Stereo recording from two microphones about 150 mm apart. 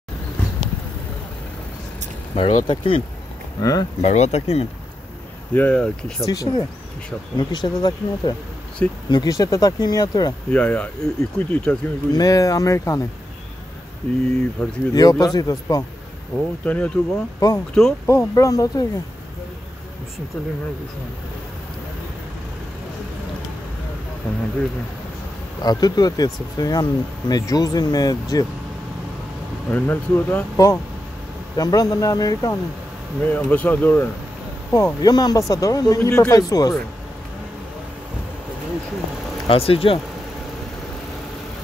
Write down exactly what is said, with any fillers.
Barua tá aqui, menino. Hã? Barua tá aqui, menino. Ja, ja, kiesje. Nu kishte të takimin atë. Si? Nuk ishte të takimi atyre. Ja, ja. I kujti takimi kujti? Me Amerikanin. I Partive Dobla? Jo, opozitës, po. O, tani atu po? Po. Këtu? Po, brenda aty ke. Usim kalim rëku shumë. Po në bërë. Aty duhet jetë, sepse janë me gjuzin, me gjithë. E në këtu ata? Po. Janë brenda me Amerikanin. Me ambasadorën? Po, jo me ambasadorën, me një përfaqësues. A si gjë?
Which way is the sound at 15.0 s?
25° left (ahead or behind).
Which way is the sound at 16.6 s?
10° left (ahead or behind).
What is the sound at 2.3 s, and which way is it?
Speech, 35° left (ahead or behind).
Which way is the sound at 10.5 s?
10° left (ahead or behind).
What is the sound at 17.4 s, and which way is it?
Speech, 25° left (ahead or behind).